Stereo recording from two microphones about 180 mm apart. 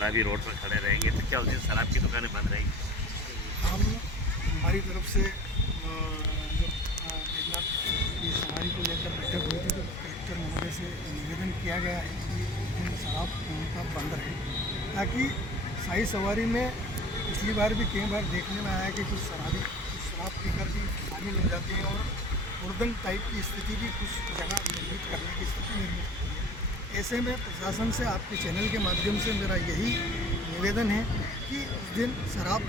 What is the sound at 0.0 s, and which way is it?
Speech, 15° right (ahead or behind).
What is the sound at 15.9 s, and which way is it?
Speech, centre (ahead or behind).